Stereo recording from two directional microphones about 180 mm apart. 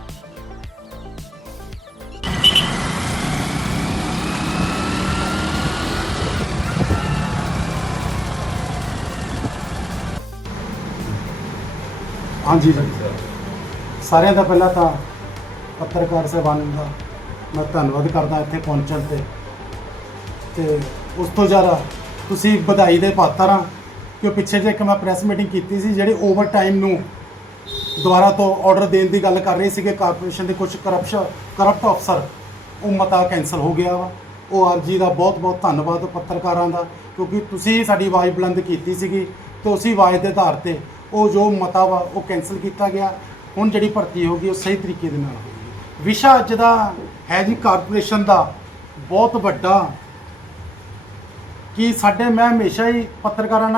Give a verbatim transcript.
ਹਾਂਜੀ ਜੀ, ਸਾਰਿਆਂ ਦਾ ਪਹਿਲਾਂ ਤਾਂ ਪੱਤਰਕਾਰ ਸਾਹਿਬਾਨ ਦਾ ਮੈਂ ਧੰਨਵਾਦ ਕਰਦਾ ਇੱਥੇ ਪਹੁੰਚਣ 'ਤੇ ਅਤੇ ਉਸ ਤੋਂ ਜ਼ਿਆਦਾ ਤੁਸੀਂ ਵਧਾਈ ਦੇ ਪਾਤਰ ਆ ਕਿ ਪਿੱਛੇ ਜੇ ਇੱਕ ਮੈਂ ਪ੍ਰੈਸ ਮੀਟਿੰਗ ਕੀਤੀ ਸੀ ਜਿਹੜੀ ਓਵਰ ਟਾਈਮ ਨੂੰ ਦੁਬਾਰਾ ਤੋਂ ਆਰਡਰ ਦੇਣ ਦੀ ਗੱਲ ਕਰ ਰਹੇ ਸੀਗੇ ਕਾਰਪੋਰੇਸ਼ਨ ਦੇ ਕੁਝ ਕਰਪਸ਼ਨ ਕਰਪਟ ਅਫਸਰ, ਉਹ ਮਤਾ ਕੈਂਸਲ ਹੋ ਗਿਆ ਵਾ। ਉਹ ਆਪ ਜੀ ਦਾ ਬਹੁਤ ਬਹੁਤ ਧੰਨਵਾਦ ਪੱਤਰਕਾਰਾਂ ਦਾ, ਕਿਉਂਕਿ ਤੁਸੀਂ ਸਾਡੀ ਆਵਾਜ਼ ਬੁਲੰਦ ਕੀਤੀ ਸੀਗੀ ਅਤੇ ਉਸੇ ਆਵਾਜ਼ ਦੇ ਆਧਾਰ 'ਤੇ ਉਹ ਜੋ ਮਤਾ ਵਾ ਉਹ ਕੈਂਸਲ ਕੀਤਾ ਗਿਆ। ਹੁਣ ਜਿਹੜੀ ਭਰਤੀ ਹੋਗੀ ਉਹ ਸਹੀ ਤਰੀਕੇ ਦੇ ਨਾਲ ਹੋਊਗੀ। ਵਿਸ਼ਾ ਅੱਜ ਦਾ ਹੈ ਜੀ ਕਾਰਪੋਰੇਸ਼ਨ ਦਾ ਬਹੁਤ ਵੱਡਾ, ਕਿ ਸਾਡੇ ਮੈਂ ਹਮੇਸ਼ਾ ਹੀ ਪੱਤਰਕਾਰਾਂ ਨਾਲ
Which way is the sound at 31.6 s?
15° left (ahead or behind).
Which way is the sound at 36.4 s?
15° left (ahead or behind).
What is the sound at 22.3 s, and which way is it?
Speech, 15° left (ahead or behind).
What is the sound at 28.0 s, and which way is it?
Speech, 15° left (ahead or behind).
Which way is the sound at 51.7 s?
5° left (ahead or behind).